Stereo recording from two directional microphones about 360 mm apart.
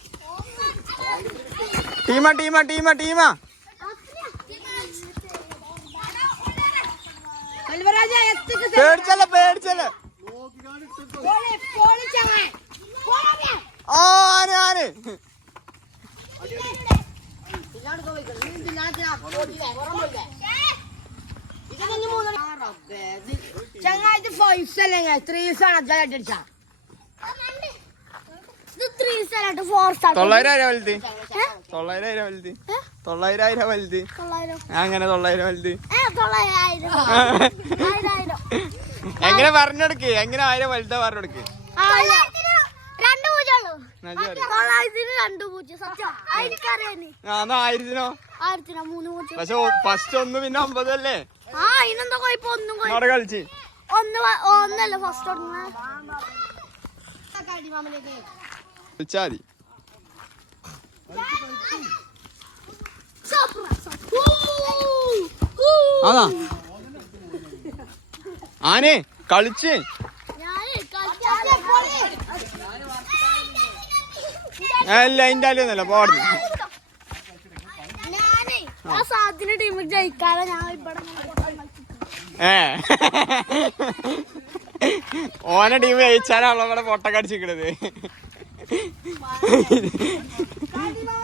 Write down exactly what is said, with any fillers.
ਟੀਮਾਂ ਟੀਮਾਂ ਟੀਮਾਂ ਟੀਮਾਂ पेड़ चल पेड़ चल आ रहे आ रहे തൊള്ളായിരം വലുത് അങ്ങനെ തൊള്ളായിരം വലുത് എങ്ങനെ പറഞ്ഞെടുക്ക് എങ്ങനെ ആയിരം വലുതാ പറഞ്ഞെടുക്ക് ആയിരത്തിനോ പക്ഷെ ഫസ്റ്റ് ഒന്ന് പിന്നെ ഒമ്പതല്ലേ അവിടെ കളിച്ച് ഒന്നല്ല ഫസ്റ്റ് കളിച്ചാതി അതാ ആനെ കളിച്ച് അല്ല അതിന്റെ അല്ലൊന്നല്ല പോടുന്നു ഏ ഓനെ ടീം ജയിച്ചാലാണ് അവിടെ പൊട്ടക്കടിച്ചിക്കണത്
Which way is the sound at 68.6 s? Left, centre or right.
Centre.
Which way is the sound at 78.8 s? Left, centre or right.
Centre.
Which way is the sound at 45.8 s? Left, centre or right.
Centre.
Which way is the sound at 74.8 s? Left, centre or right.
Centre.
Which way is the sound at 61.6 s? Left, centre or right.
Left.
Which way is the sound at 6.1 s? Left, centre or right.
Left.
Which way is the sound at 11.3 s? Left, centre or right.
Left.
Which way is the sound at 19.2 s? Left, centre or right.
Centre.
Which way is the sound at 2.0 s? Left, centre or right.
Centre.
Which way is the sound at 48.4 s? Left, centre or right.
Centre.